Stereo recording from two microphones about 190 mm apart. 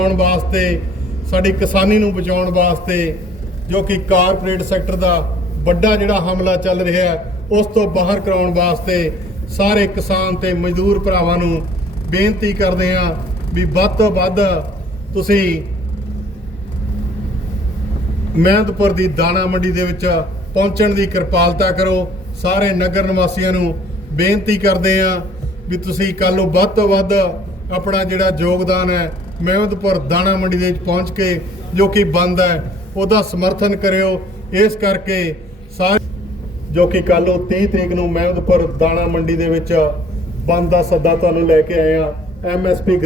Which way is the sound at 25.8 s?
50° right (ahead or behind).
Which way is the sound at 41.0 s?
55° right (ahead or behind).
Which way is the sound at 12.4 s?
55° right (ahead or behind).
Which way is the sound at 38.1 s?
50° right (ahead or behind).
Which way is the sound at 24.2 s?
55° right (ahead or behind).